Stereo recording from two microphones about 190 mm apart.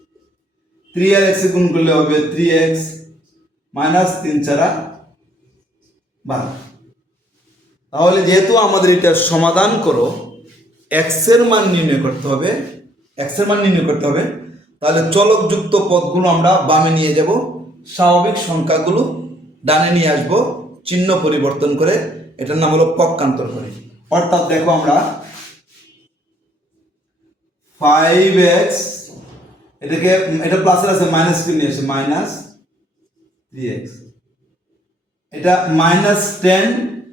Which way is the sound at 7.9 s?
20° left (ahead or behind).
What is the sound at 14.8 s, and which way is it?
A man's voice, 30° right (ahead or behind).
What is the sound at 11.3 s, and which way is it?
A man's voice, 25° right (ahead or behind).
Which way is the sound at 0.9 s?
10° left (ahead or behind).